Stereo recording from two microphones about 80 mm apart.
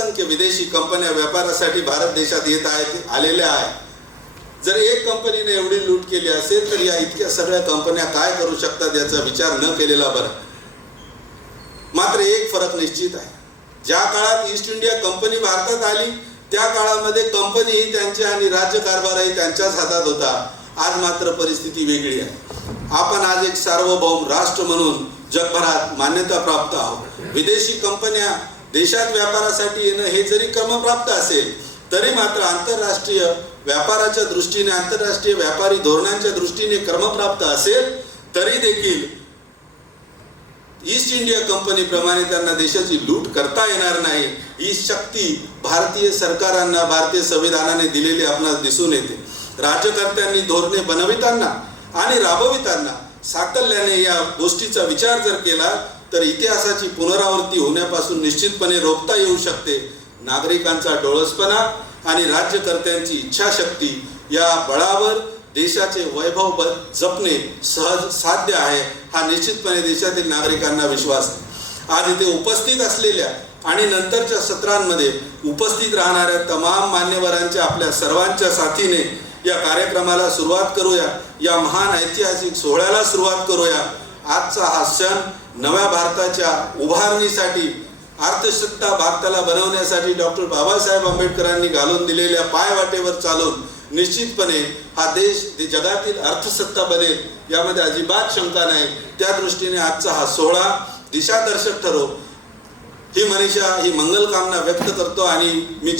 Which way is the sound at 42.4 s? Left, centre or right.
Right.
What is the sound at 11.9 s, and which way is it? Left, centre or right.
A man's voice, right.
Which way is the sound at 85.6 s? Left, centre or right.
Right.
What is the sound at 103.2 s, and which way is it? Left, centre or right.
A man's voice, right.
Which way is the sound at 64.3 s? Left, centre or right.
Right.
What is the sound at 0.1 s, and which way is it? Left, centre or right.
A man's voice, right.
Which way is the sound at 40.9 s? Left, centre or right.
Right.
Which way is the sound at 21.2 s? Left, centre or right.
Right.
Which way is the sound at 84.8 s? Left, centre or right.
Right.